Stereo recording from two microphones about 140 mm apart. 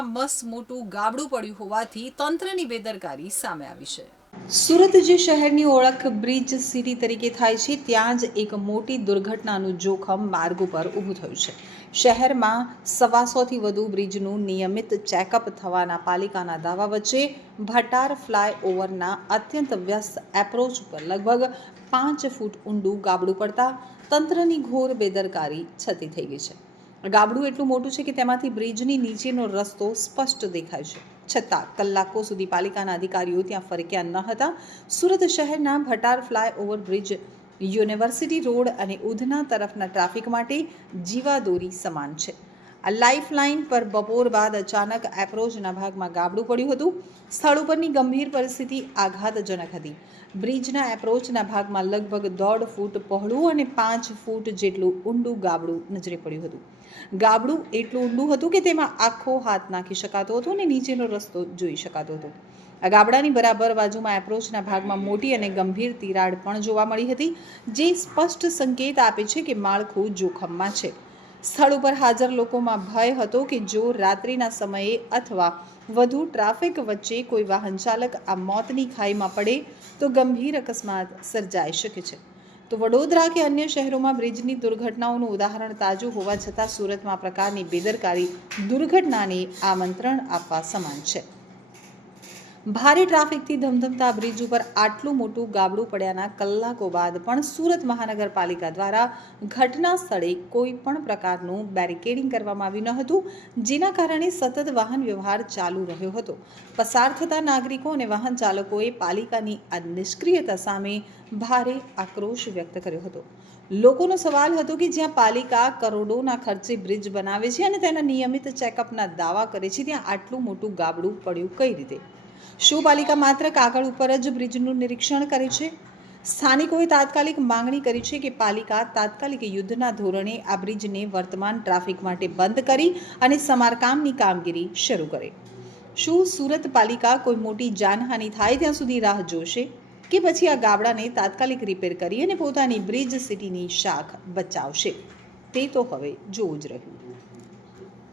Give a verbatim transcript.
મસ્ત મોટું ગાબડું પડ્યું હોવાથી તંત્રની બેદરકારી સામે આવી છે। સુરત જે શહેરની ઓળખ બ્રિજ સિટી તરીકે થાય છે, ત્યાં જ એક મોટી દુર્ઘટનાનું જોખમ માર્ગ ઉપર ઊભું થયું છે। શહેરમાં સવાસોથી વધુ બ્રિજનું નિયમિત ચેકઅપ થવાના પાલિકાના દાવા વચ્ચે ભટાર ફ્લાયઓવરના અત્યંત વ્યસ્ત એપ્રોચ ઉપર લગભગ પાંચ ફૂટ ઊંડું ગાબડું પડતા તંત્રની ઘોર બેદરકારી છતી થઈ ગઈ છે। ગાબડું એટલું મોટું છે કે તેમાંથી બ્રિજની નીચેનો રસ્તો સ્પષ્ટ દેખાય છે, છતાં કલાકો સુધી પાલિકાના અધિકારીઓ ત્યાં ફરક્યા ન હતા। સુરત શહેરના Bhatar flyover bridge university road અને ઉધના તરફના ટ્રાફિક માટે જીવાદોરી સમાન છે। આ લાઇફ લાઇન પર બપોર બાદ અચાનક એપ્રોચના ભાગમાં ગાબડું પડ્યું હતું। સ્થળ ઉપરની ગંભીર પરિસ્થિતિ આઘાતજનક હતી। બ્રિજના એપ્રોચના ભાગમાં લગભગ દોઢ ફૂટ પહોળું અને પાંચ ફૂટ જેટલું ઊંડું ગાબડું નજરે પડ્યું હતું। ગાબડું એટલું ઊંડું હતું કે તેમાં આખો હાથ નાખી શકાતો હતો અને નીચેનો રસ્તો જોઈ શકાતો હતો। આ ગાબડાની બરાબર બાજુમાં એપ્રોચના ભાગમાં મોટી અને ગંભીર તિરાડ પણ જોવા મળી હતી, જે સ્પષ્ટ સંકેત આપે છે કે માળખું જોખમમાં છે। સ્થળ ઉપર હાજર લોકોમાં ભય હતો કે જો રાત્રિના સમયે અથવા વધુ ટ્રાફિક વચ્ચે કોઈ વાહન ચાલક આ મોતની ખાઈમાં પડે તો ગંભીર અકસ્માત સર્જાઈ શકે છે। તો વડોદરા કે અન્ય શહેરોમાં બ્રિજની દુર્ઘટનાઓનું ઉદાહરણ તાજું હોવા છતાં સુરતમાં આ પ્રકારની બેદરકારી દુર્ઘટનાને આમંત્રણ આપવા સમાન છે। ભારે ટ્રાફિકથી ધમધમતા બ્રિજ ઉપર આટલું મોટું ગાબડું પડ્યાના કલાકો બાદ પણ સુરત મહાનગરપાલિકા દ્વારા ઘટના સ્થળે કોઈ પણ પ્રકારનું બેરિકેડિંગ કરવામાં આવ્યું ન હતું, જેના કારણે સતત વાહન વ્યવહાર ચાલુ રહ્યો હતો। પસાર થતા નાગરિકો અને વાહન ચાલકોએ પાલિકાની આ નિષ્ક્રિયતા સામે ભારે આક્રોશ વ્યક્ત કર્યો હતો। લોકોનો સવાલ હતો કે જ્યાં પાલિકા કરોડોના ખર્ચે બ્રિજ બનાવે છે અને તેના નિયમિત ચેકઅપના દાવા કરે છે, ત્યાં આટલું મોટું ગાબડું પડ્યું કઈ રીતે? શું પાલિકા માત્ર કાગળ ઉપર જ બ્રિજનું નિરીક્ષણ કરે છે? સ્થાનિકોએ તાત્કાલિક માંગણી કરી છે કે પાલિકા તાત્કાલિક યુદ્ધના ધોરણે આ બ્રિજને વર્તમાન ટ્રાફિક માટે બંધ કરી અને સમારકામની કામગીરી શરૂ કરે। શું સુરત પાલિકા કોઈ મોટી જાનહાનિ થાય ત્યાં સુધી રાહ જોશે કે પછી આ ગાબડાને તાત્કાલિક રિપેર કરી અને પોતાની બ્રિજ સિટીની શાખ બચાવશે? તે તો હવે જોવું જ રહ્યું।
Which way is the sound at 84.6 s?
40° right (ahead or behind).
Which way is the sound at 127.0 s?
40° right (ahead or behind).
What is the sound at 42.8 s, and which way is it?
A woman's voice, 35° right (ahead or behind).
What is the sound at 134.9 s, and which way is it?
Speech, 60° right (ahead or behind).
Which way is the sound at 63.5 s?
35° right (ahead or behind).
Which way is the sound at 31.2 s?
35° right (ahead or behind).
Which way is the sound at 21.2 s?
30° right (ahead or behind).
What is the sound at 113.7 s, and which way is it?
A woman's voice, 35° right (ahead or behind).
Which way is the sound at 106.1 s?
35° right (ahead or behind).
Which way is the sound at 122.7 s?
40° right (ahead or behind).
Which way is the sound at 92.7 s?
35° right (ahead or behind).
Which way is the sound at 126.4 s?
40° right (ahead or behind).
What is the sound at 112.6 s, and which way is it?
Speech, 50° right (ahead or behind).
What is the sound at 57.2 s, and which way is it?
A woman's voice, 40° right (ahead or behind).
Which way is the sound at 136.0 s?
35° right (ahead or behind).